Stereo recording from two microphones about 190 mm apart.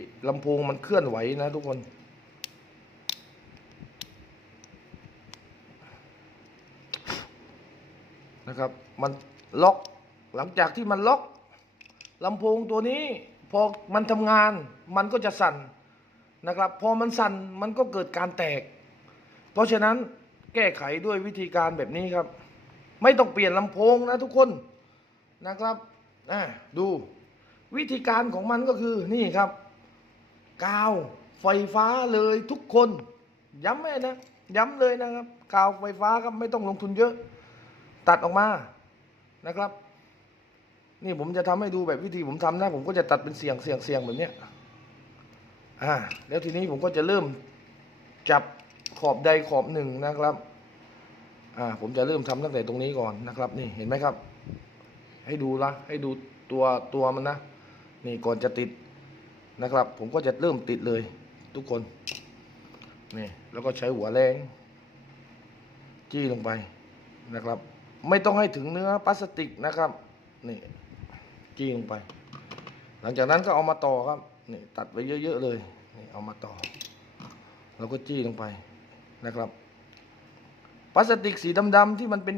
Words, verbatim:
ลำโพงมันเคลื่อนไหวนะทุกคนนะครับมันล็อกหลังจากที่มันล็อกลำโพงตัวนี้พอมันทำงานมันก็จะสั่นนะครับพอมันสั่นมันก็เกิดการแตกเพราะฉะนั้นแก้ไขด้วยวิธีการแบบนี้ครับไม่ต้องเปลี่ยนลำโพงนะทุกคนนะครับดูวิธีการของมันก็คือนี่ครับกาวไฟฟ้าเลยทุกคนย้ำแม่นะย้ำเลยนะครับกาวไฟฟ้าครับไม่ต้องลงทุนเยอะตัดออกมานะครับนี่ผมจะทำให้ดูแบบวิธีผมทำนะผมก็จะตัดเป็นเสียงเสียงเสียงแบบนี้อ่าแล้วทีนี้ผมก็จะเริ่มจับขอบใดขอบหนึ่งนะครับอ่าผมจะเริ่มทำตั้งแต่ตรงนี้ก่อนนะครับนี่เห็นไหมครับให้ดูละให้ดูตัวตัวมันนะนี่ก่อนจะติดนะครับผมก็จะเริ่มติดเลยทุกคนนี่แล้วก็ใช้หัวแรงจี้ลงไปนะครับไม่ต้องให้ถึงเนื้อพลาสติกนะครับนี่จี้ลงไปหลังจากนั้นก็เอามาต่อครับนี่ตัดไปเยอะๆเลยนี่เอามาต่อแล้วก็จี้ลงไปนะครับพลาสติกสีดำๆที่มันเป็น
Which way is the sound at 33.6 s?
20° left (ahead or behind).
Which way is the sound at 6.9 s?
20° left (ahead or behind).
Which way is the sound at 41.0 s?
15° left (ahead or behind).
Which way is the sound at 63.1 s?
10° left (ahead or behind).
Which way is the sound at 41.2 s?
15° left (ahead or behind).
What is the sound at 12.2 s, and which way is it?
A man's voice, 10° left (ahead or behind).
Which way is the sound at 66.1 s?
20° left (ahead or behind).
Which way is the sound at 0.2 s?
15° left (ahead or behind).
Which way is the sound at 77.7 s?
20° left (ahead or behind).